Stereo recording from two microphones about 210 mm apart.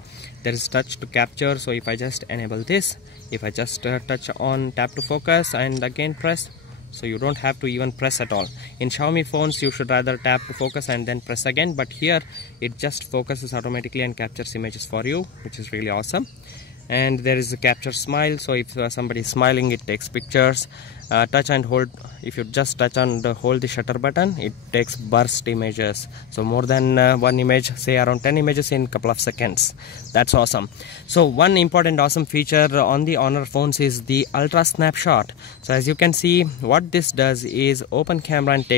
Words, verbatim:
there is touch to capture. So if I just enable this, if I just uh, touch on tap to focus and again press, so you don't have to even press at all. In Xiaomi phones you should rather tap to focus and then press again, but here it just focuses automatically and captures images for you, which is really awesome. And there is a capture smile, so if uh, somebody is smiling, it takes pictures. Uh, touch and hold, if you just touch and uh, hold the shutter button, it takes burst images, so more than uh, one image, say around ten images in a couple of seconds. That's awesome. So one important awesome feature on the Honor phones is the ultra snapshot. So as you can see, what this does is open camera and take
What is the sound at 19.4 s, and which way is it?
Speech, 50° left (ahead or behind).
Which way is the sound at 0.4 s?
55° left (ahead or behind).